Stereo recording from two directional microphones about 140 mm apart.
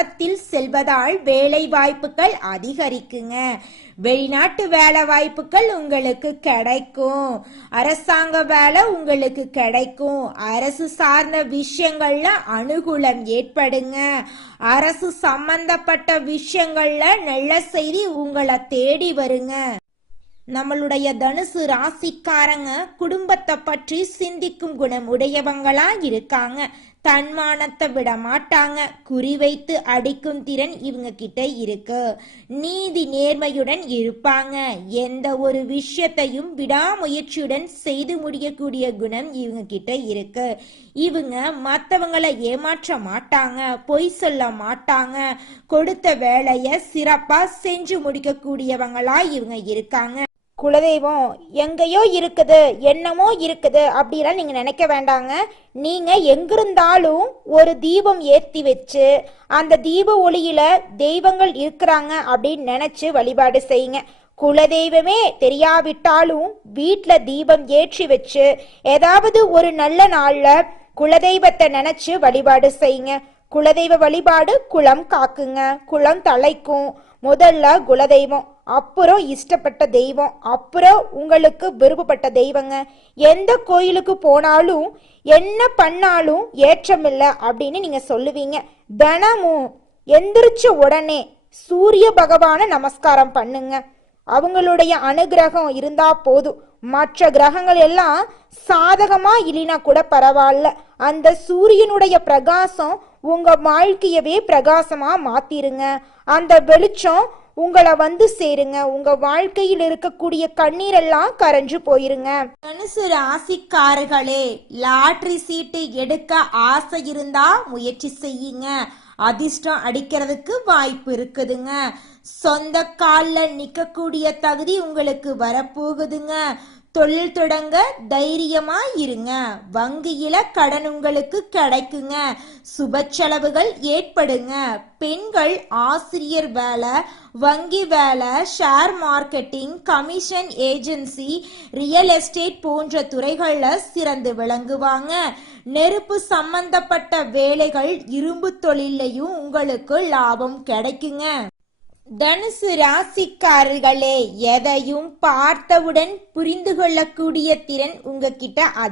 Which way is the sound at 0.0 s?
25° right (ahead or behind).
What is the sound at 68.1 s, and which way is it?
A woman's voice, centre (ahead or behind).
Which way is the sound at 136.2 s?
30° right (ahead or behind).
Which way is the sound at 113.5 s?
30° right (ahead or behind).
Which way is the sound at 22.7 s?
30° right (ahead or behind).